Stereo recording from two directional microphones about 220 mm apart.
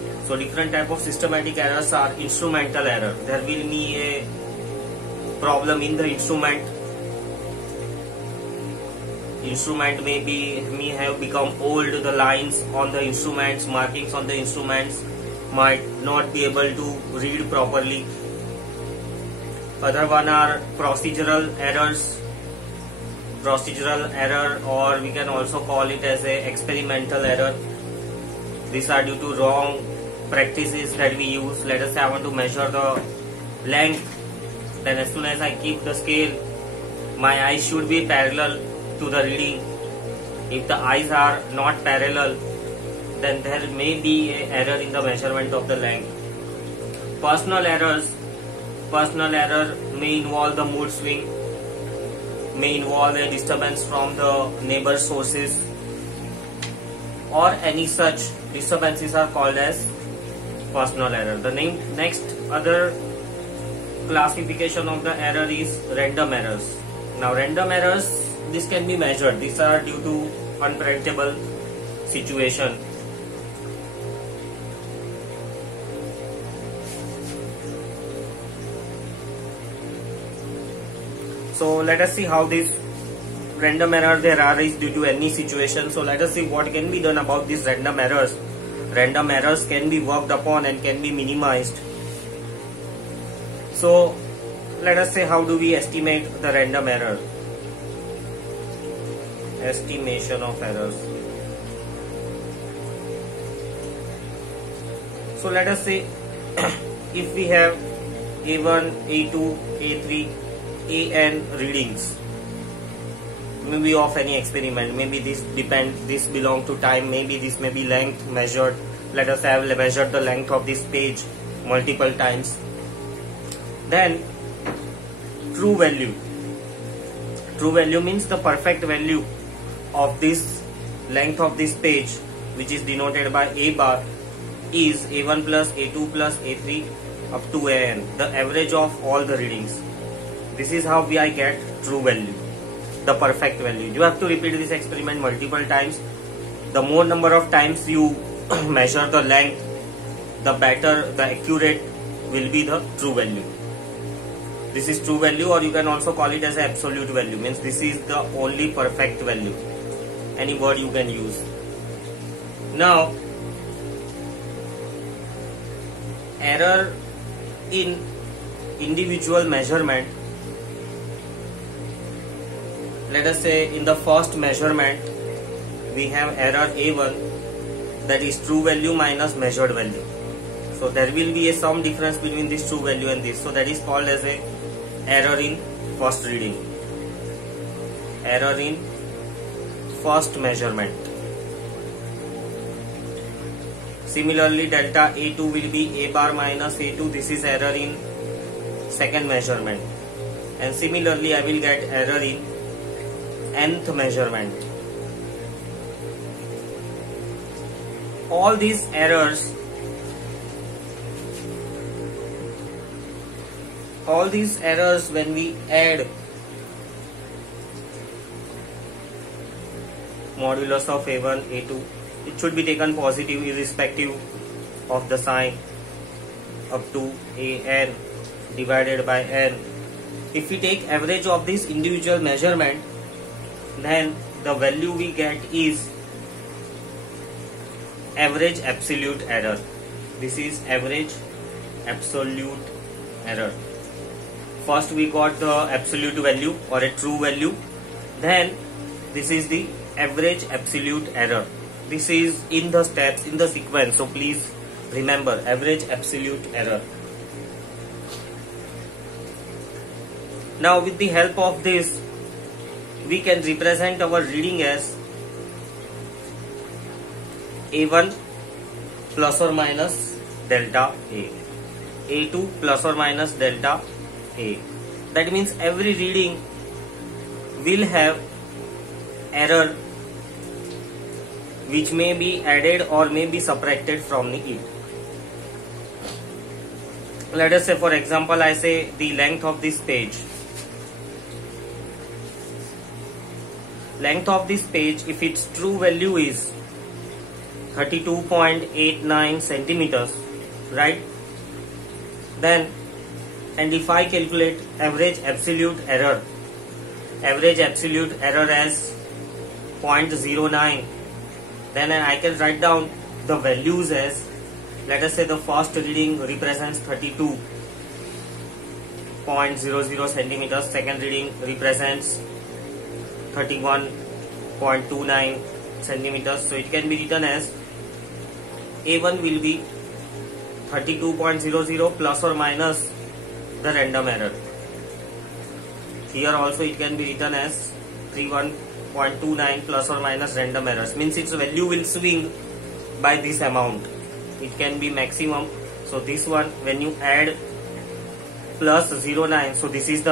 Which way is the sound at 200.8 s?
15° right (ahead or behind).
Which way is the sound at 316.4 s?
10° right (ahead or behind).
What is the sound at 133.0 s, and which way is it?
Speech, 15° right (ahead or behind).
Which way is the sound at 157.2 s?
15° right (ahead or behind).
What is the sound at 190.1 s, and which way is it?
Speech, 15° right (ahead or behind).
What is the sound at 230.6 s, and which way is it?
Speech, 10° right (ahead or behind).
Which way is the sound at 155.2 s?
15° right (ahead or behind).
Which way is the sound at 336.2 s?
10° right (ahead or behind).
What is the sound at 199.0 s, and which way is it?
Speech, 15° right (ahead or behind).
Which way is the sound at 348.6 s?
10° right (ahead or behind).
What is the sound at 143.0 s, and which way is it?
A man's voice, 10° right (ahead or behind).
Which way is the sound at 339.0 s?
15° right (ahead or behind).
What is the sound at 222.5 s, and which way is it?
Speech, 5° right (ahead or behind).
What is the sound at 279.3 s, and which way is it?
Speech, 10° right (ahead or behind).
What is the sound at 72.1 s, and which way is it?
A man's voice, 10° right (ahead or behind).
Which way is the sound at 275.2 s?
10° right (ahead or behind).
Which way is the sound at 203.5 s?
15° right (ahead or behind).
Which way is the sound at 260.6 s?
5° right (ahead or behind).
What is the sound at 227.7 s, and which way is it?
A man's voice, 5° right (ahead or behind).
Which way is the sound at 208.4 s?
10° right (ahead or behind).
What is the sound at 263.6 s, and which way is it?
Speech, 5° right (ahead or behind).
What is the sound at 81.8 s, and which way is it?
A man's voice, 10° right (ahead or behind).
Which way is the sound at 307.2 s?
10° right (ahead or behind).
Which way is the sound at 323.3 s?
10° right (ahead or behind).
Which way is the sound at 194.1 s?
15° right (ahead or behind).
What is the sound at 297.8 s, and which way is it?
Speech, 10° right (ahead or behind).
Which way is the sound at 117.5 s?
15° right (ahead or behind).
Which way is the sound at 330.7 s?
10° right (ahead or behind).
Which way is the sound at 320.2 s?
10° right (ahead or behind).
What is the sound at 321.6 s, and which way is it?
A man's voice, 10° right (ahead or behind).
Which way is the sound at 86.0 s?
25° right (ahead or behind).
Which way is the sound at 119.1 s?
5° left (ahead or behind).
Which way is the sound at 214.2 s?
10° right (ahead or behind).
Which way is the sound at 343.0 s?
15° right (ahead or behind).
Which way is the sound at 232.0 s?
25° right (ahead or behind).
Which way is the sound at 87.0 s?
10° right (ahead or behind).